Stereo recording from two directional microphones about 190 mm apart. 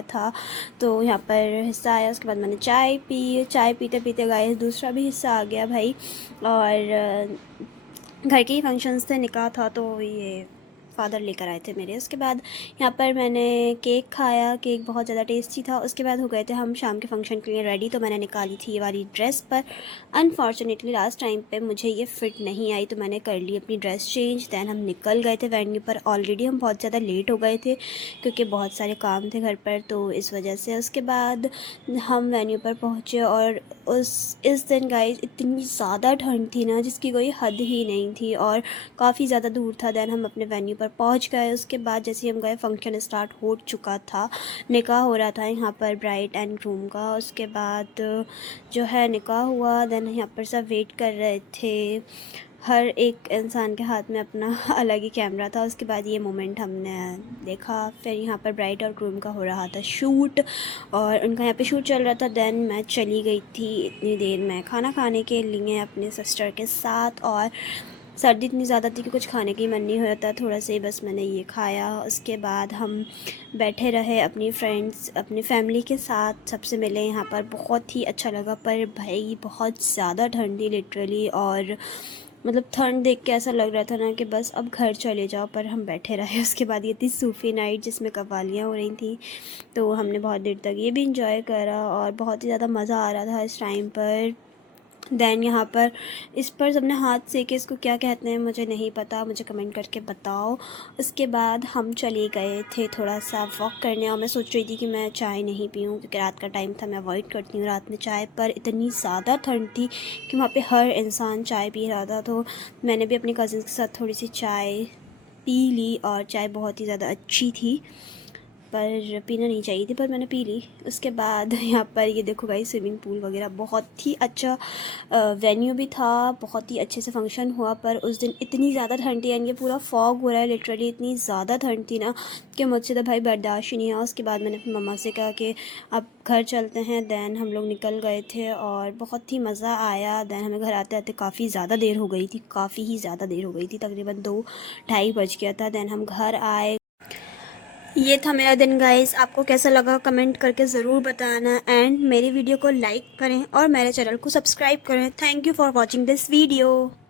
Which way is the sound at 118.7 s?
30° left (ahead or behind).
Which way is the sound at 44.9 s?
35° left (ahead or behind).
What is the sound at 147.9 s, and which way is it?
A woman's voice, 55° left (ahead or behind).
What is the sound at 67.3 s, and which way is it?
A woman's voice, 35° left (ahead or behind).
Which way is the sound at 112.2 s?
30° left (ahead or behind).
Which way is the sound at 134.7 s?
30° left (ahead or behind).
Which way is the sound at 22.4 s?
35° left (ahead or behind).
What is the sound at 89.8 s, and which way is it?
A woman's voice, 35° left (ahead or behind).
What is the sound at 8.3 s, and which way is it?
A woman's voice, 40° left (ahead or behind).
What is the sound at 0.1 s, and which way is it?
A woman's voice, 35° left (ahead or behind).